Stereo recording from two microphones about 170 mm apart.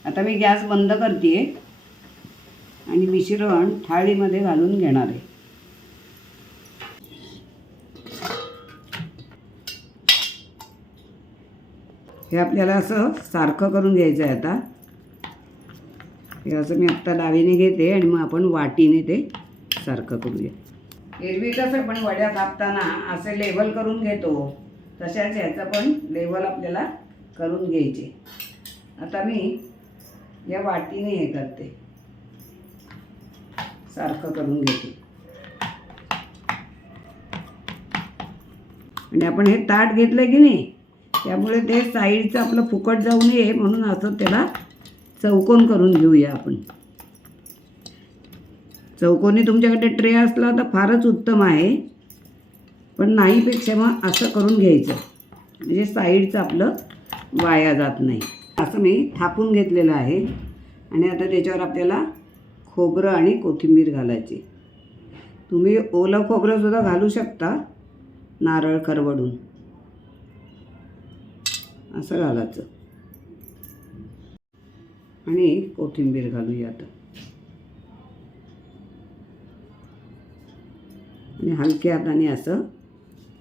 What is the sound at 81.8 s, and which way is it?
Speech, 10° left (ahead or behind).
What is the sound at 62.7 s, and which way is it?
Speech, 5° left (ahead or behind).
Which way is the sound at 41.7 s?
15° left (ahead or behind).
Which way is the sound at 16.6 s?
20° left (ahead or behind).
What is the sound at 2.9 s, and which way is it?
Speech, centre (ahead or behind).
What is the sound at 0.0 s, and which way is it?
Speech, centre (ahead or behind).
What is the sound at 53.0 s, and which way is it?
Speech, 20° left (ahead or behind).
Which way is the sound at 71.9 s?
10° left (ahead or behind).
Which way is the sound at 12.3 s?
15° left (ahead or behind).